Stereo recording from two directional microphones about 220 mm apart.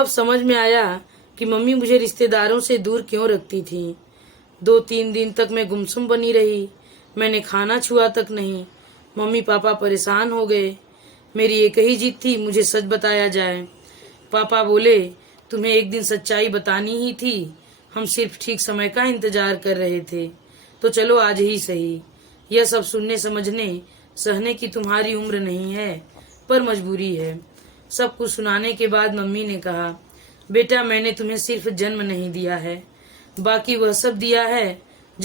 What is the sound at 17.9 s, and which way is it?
A woman's voice, 55° right (ahead or behind).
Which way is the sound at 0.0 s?
50° right (ahead or behind).